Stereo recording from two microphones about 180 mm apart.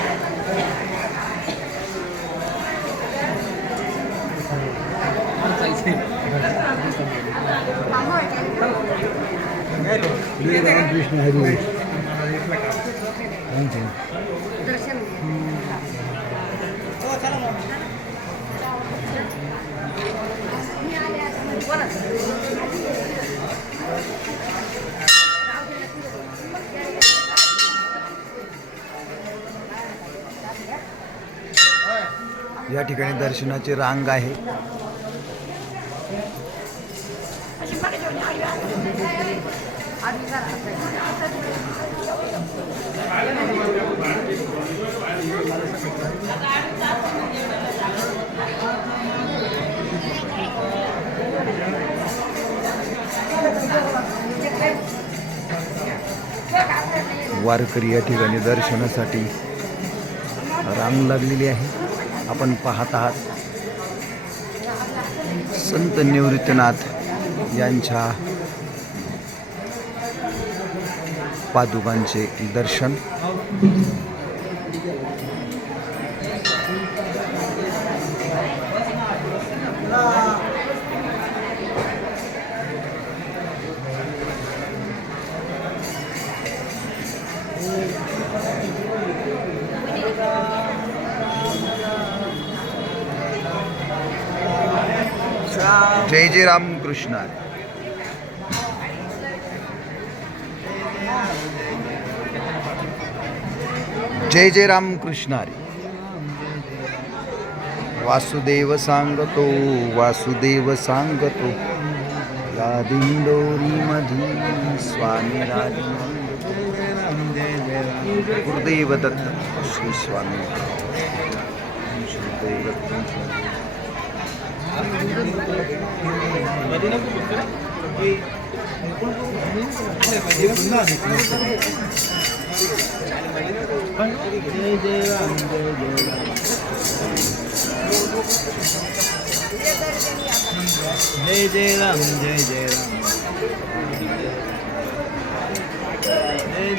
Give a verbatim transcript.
रामकृष्ण हरी या ठिकाणी दर्शनाची रांग आहे. वारकरी या ठिकाणी दर्शनासाठी रांग लागलेली आहे. आपण पाहत आहात संत निवृत्तीनाथ यांच्या पादुकांचे दर्शन. जय जय रामकृष्ण. जय जय रामकृष्ण. वासुदेव सांगतो वासुदेव सांगतो या दिंडोरी मधी स्वामी राज. गुरुदेव दत्त श्री स्वामी जय जय राम जय जय राम जय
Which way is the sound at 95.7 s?
30° right (ahead or behind).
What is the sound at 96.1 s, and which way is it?
A man's voice, 5° right (ahead or behind).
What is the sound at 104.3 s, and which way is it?
Speech, centre (ahead or behind).